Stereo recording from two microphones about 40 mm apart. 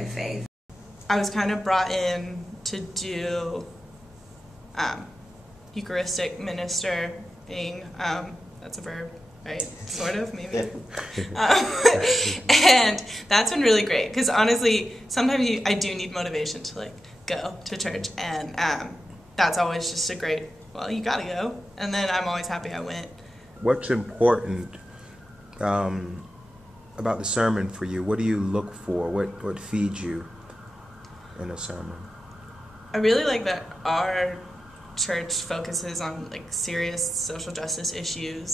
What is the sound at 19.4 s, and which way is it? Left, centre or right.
A woman's voice, centre.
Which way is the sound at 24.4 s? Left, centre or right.
Centre.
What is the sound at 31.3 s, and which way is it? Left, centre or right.
Speech, centre.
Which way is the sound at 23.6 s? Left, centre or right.
Right.